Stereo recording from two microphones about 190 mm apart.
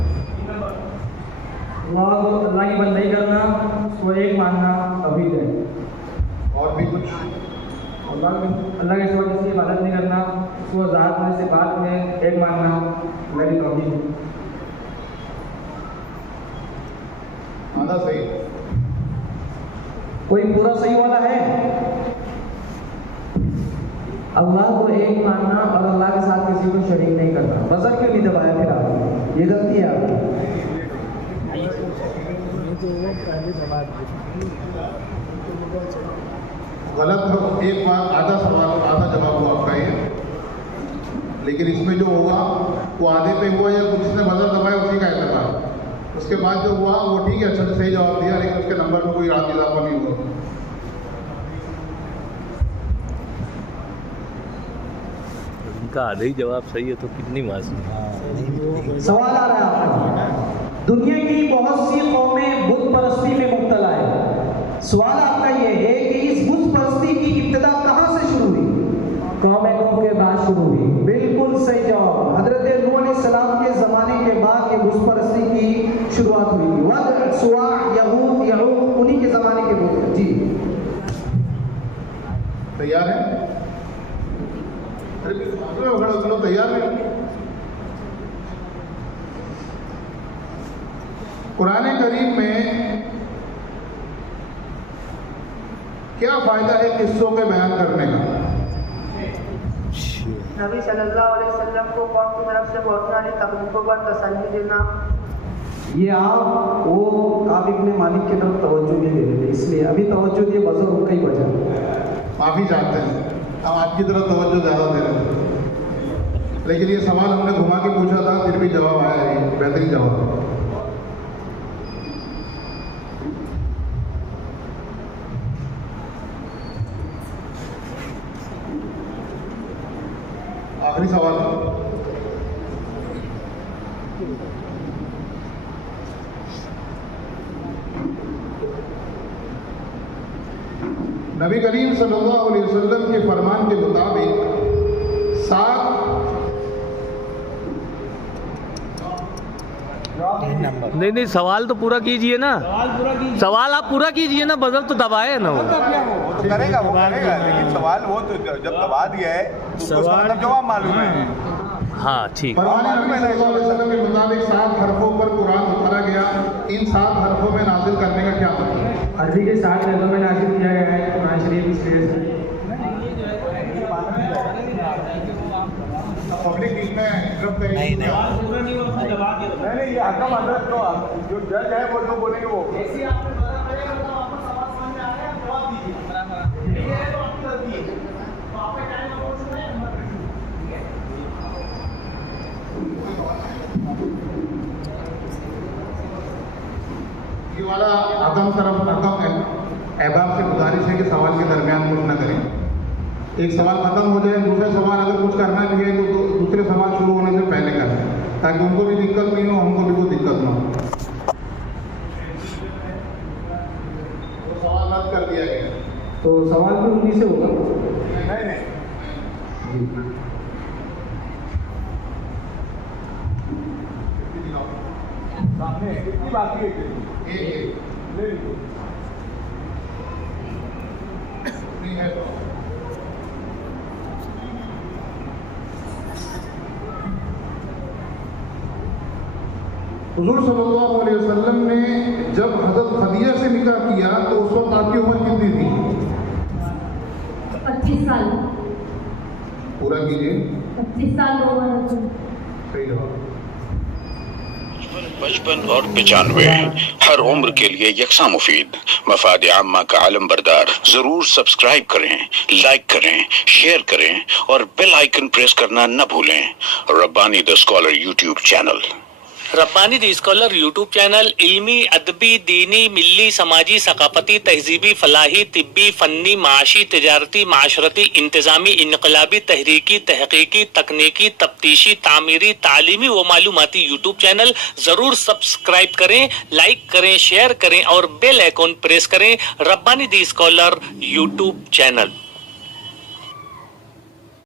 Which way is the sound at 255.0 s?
45° right (ahead or behind).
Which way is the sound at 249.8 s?
65° right (ahead or behind).